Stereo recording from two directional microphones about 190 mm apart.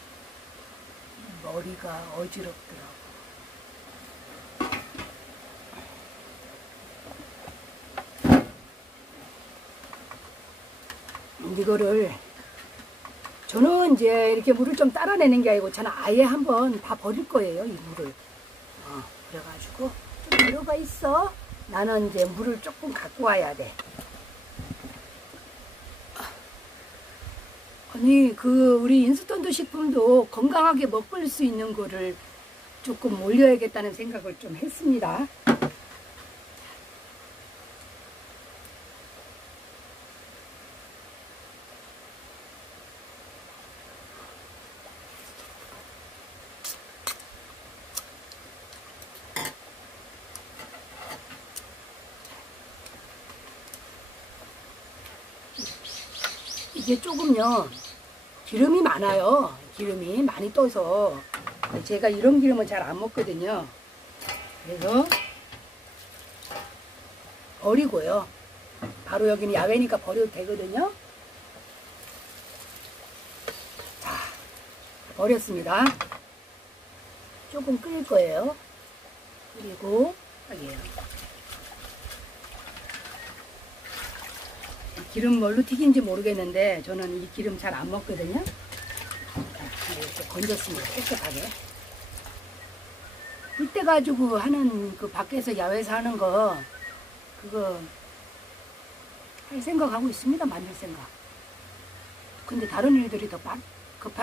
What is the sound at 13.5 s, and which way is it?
Speech, 10° right (ahead or behind).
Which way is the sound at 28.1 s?
Centre (ahead or behind).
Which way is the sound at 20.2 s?
15° right (ahead or behind).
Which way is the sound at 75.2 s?
Centre (ahead or behind).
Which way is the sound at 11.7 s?
10° right (ahead or behind).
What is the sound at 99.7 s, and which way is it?
Speech, centre (ahead or behind).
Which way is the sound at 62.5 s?
Centre (ahead or behind).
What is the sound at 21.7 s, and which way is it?
Speech, 15° right (ahead or behind).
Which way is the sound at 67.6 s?
Centre (ahead or behind).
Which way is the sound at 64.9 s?
25° left (ahead or behind).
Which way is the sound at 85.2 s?
5° left (ahead or behind).